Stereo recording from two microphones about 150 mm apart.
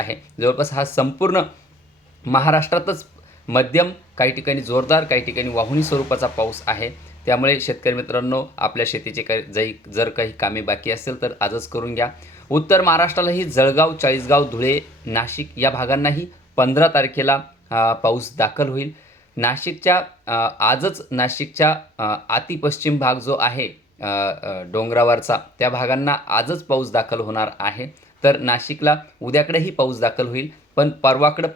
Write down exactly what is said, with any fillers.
आहे. जवळपास हा संपूर्ण महाराष्ट्रातच मध्यम, काही ठिकाणी जोरदार, काही ठिकाणी वाहुणी स्वरूपाचा पाऊस आहे. त्यामुळे शेतकरी मित्रांनो, आपल्या शेतीचे काही जई जर काही कामे बाकी असेल तर आजच करून घ्या. उत्तर महाराष्ट्रालाही जळगाव, चाळीसगाव, धुळे, नाशिक या भागांनाही पंधरा तारखेला पाऊस दाखल होईल. नाशिकच्या आजच नाशिकच्या अतिपश्चिम भाग जो आहे डोंगरावरचा, त्या भागांना आजच पाऊस दाखल होणार आहे. तर नाशिकला उद्याकडेही पाऊस दाखल होईल, पण परवाकडं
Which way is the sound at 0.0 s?
15° left (ahead or behind).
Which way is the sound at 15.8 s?
15° left (ahead or behind).